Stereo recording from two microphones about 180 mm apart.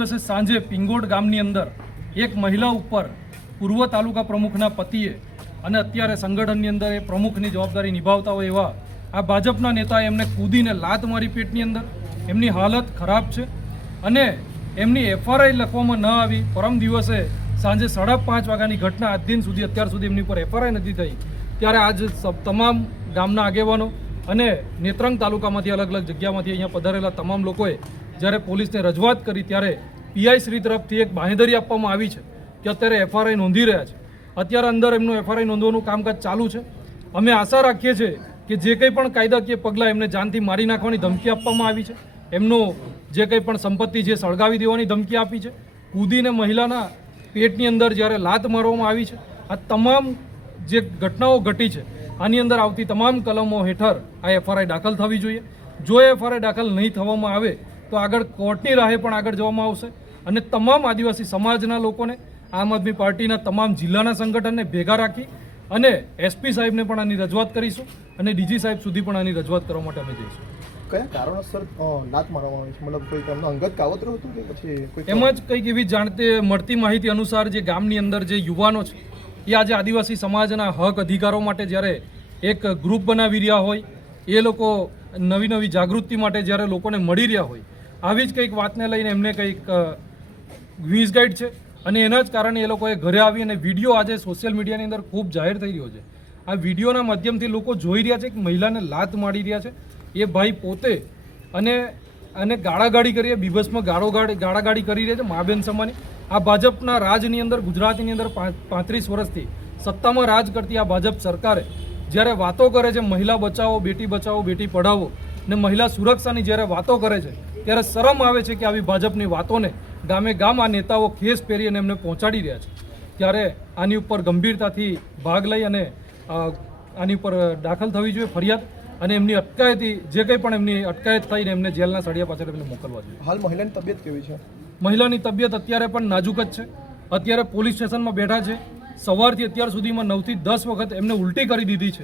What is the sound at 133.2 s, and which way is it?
Speech, 65° left (ahead or behind).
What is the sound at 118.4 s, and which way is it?
A man's voice, 10° left (ahead or behind).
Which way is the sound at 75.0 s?
10° left (ahead or behind).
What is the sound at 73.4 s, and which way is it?
Speech, 50° left (ahead or behind).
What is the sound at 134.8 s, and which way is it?
A man's voice, 10° left (ahead or behind).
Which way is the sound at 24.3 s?
10° left (ahead or behind).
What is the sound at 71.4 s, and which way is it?
Speech, 55° left (ahead or behind).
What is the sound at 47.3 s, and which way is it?
A man's voice, 5° left (ahead or behind).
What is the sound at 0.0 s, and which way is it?
A man's voice, 10° left (ahead or behind).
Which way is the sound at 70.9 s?
55° left (ahead or behind).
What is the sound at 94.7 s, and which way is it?
A man's voice, 5° left (ahead or behind).